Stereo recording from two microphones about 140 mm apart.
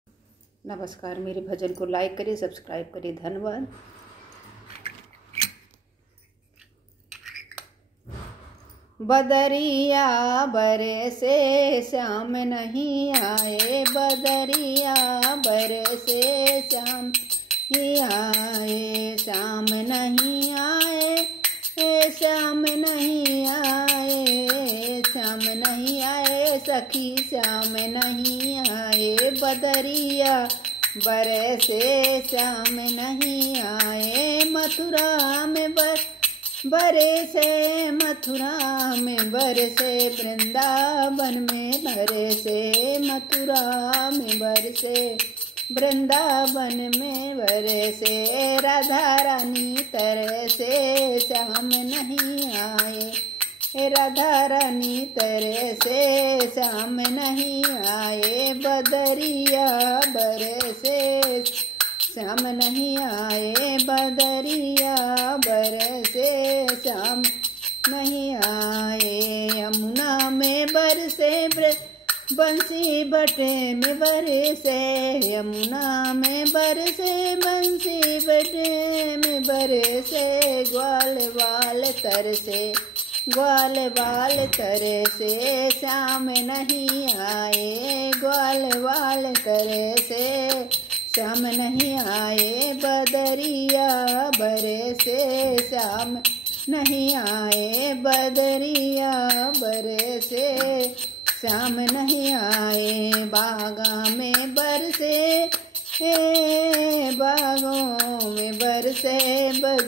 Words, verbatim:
नमस्कार, मेरे भजन को लाइक करिए, सब्सक्राइब करिए। धन्यवाद। बदरिया बरसे श्याम नहीं आए, बदरिया बरसे श्याम नहीं आए, श्याम नहीं आए, श्याम नहीं आए, श्याम नहीं आए, सखी श्याम नहीं आए। बदरिया बरसे श्याम नहीं आए, मथुरा में बर बरसे, मथुरा में बरसे, वृंदावन में बरसे, मथुरा में बरसे, वृंदावन में बरसे, राधा रानी तरसे श्याम नहीं आए, राधा रानी तरसे श्याम नहीं आए। बदरिया बरसे श्याम नहीं आए, बदरिया बरसे श्याम नहीं आए। यमुना में बरसे बंसी बटे में बरसे, यमुना में बरसे बंसी बटे में बरसे, ग्वाल बाल तरसे, ग्वाल बाल तरसे श्याम नहीं आए, ग्वाल बाल तरसे श्याम नहीं आए। बदरिया बरसे श्याम नहीं आए, बदरिया बरसे श्याम नहीं आए। बागा में बरसे, बागों में बरसे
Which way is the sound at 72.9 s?
25° left (ahead or behind).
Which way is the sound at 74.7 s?
30° left (ahead or behind).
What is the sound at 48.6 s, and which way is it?
Music, 25° left (ahead or behind).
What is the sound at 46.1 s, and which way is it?
Music, 30° left (ahead or behind).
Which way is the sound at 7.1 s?
Centre (ahead or behind).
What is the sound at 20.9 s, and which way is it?
Music, 30° left (ahead or behind).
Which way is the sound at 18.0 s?
25° left (ahead or behind).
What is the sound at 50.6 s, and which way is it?
Music, 30° left (ahead or behind).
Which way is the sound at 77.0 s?
30° left (ahead or behind).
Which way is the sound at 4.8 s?
45° right (ahead or behind).